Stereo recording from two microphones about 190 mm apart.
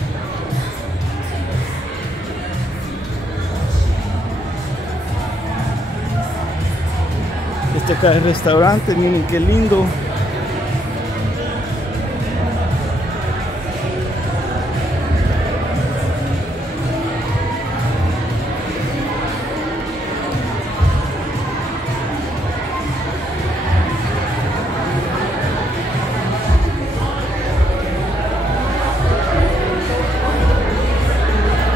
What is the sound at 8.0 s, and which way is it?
Speech, 30° left (ahead or behind).